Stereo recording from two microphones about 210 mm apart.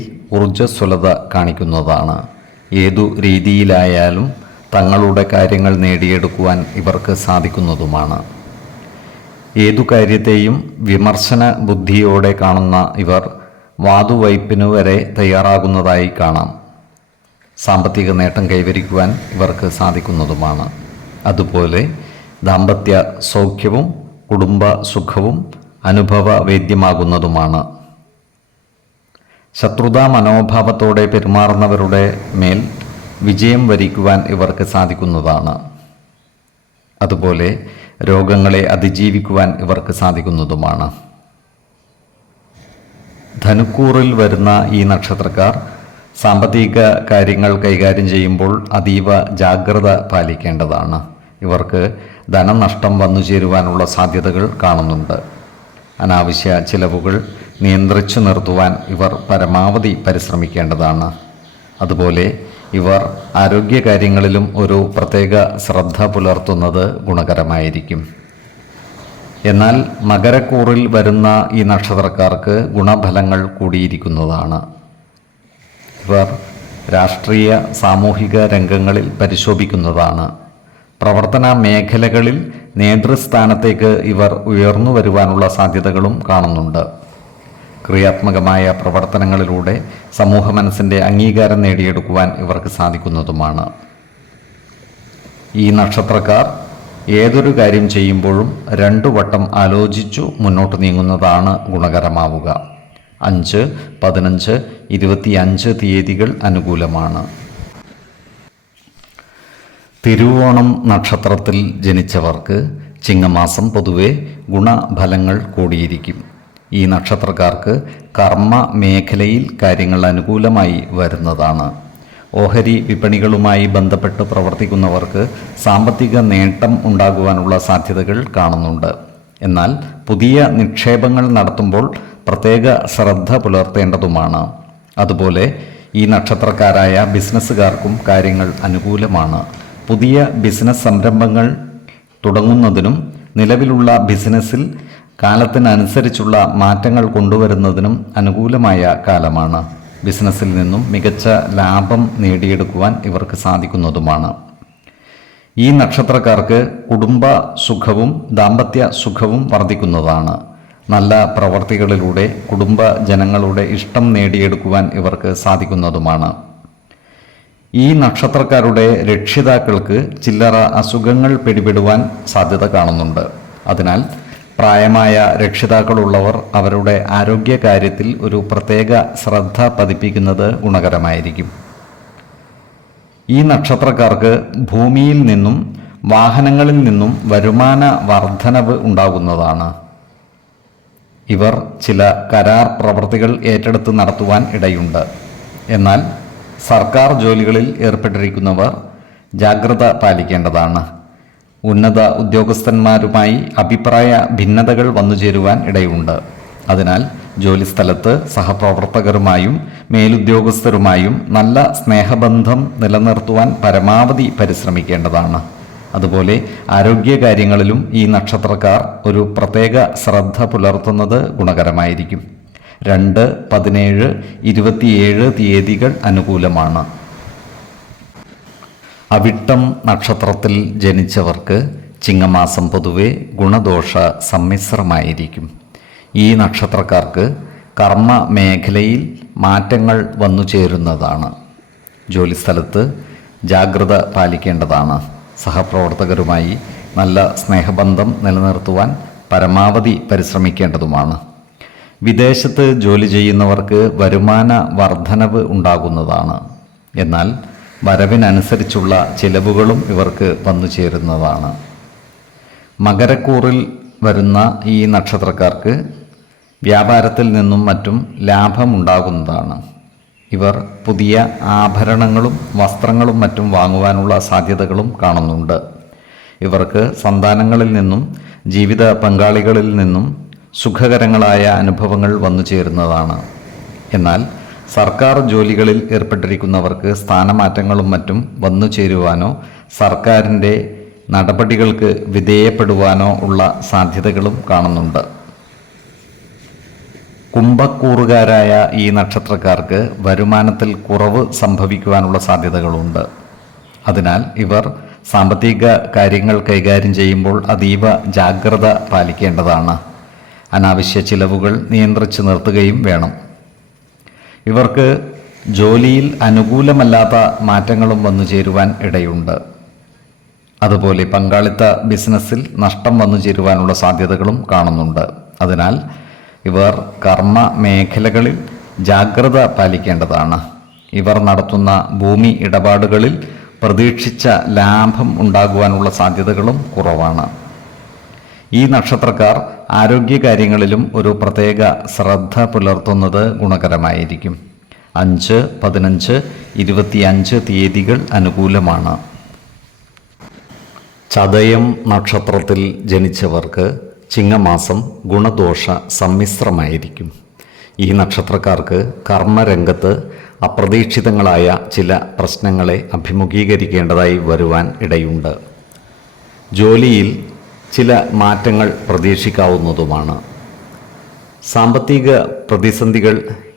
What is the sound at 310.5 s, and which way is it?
A man's voice, 50° left (ahead or behind).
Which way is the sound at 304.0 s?
50° left (ahead or behind).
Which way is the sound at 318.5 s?
50° left (ahead or behind).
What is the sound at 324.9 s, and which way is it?
A man's voice, 50° left (ahead or behind).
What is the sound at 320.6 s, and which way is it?
A man's voice, 45° left (ahead or behind).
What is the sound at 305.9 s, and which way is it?
A man's voice, 50° left (ahead or behind).